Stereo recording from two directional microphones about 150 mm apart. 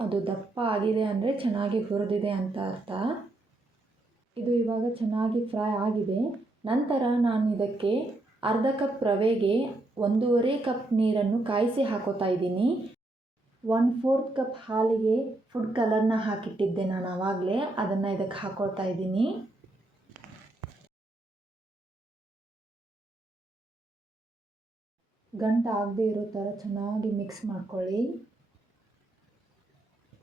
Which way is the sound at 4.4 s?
40° right (ahead or behind).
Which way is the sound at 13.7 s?
30° right (ahead or behind).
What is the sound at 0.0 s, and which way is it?
A woman's voice, 35° right (ahead or behind).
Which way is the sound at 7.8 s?
35° right (ahead or behind).